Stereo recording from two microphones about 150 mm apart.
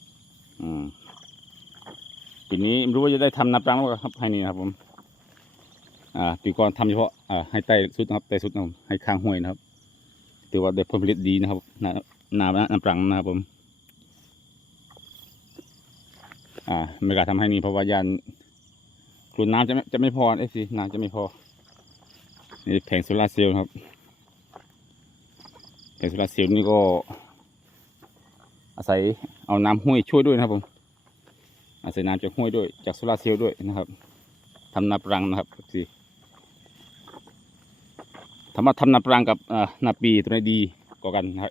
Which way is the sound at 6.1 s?
30° left (ahead or behind).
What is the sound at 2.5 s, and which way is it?
Speech, 30° left (ahead or behind).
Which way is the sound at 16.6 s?
30° left (ahead or behind).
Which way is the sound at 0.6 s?
25° left (ahead or behind).